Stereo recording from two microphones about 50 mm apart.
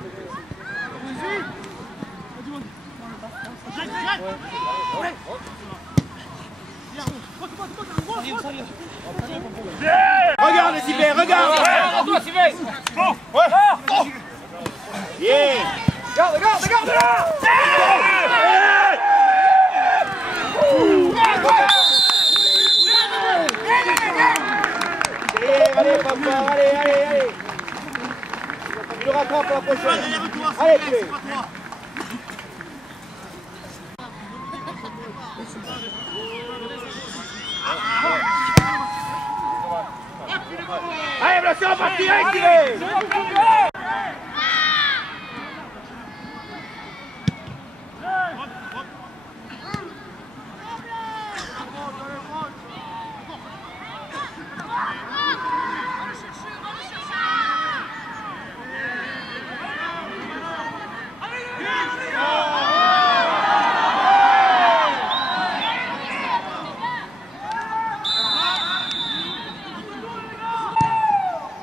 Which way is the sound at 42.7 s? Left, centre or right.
Centre.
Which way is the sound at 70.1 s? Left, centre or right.
Centre.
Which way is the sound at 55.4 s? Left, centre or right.
Centre.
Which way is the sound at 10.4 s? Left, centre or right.
Centre.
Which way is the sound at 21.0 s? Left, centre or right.
Centre.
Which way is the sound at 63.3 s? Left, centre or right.
Centre.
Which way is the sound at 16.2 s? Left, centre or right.
Right.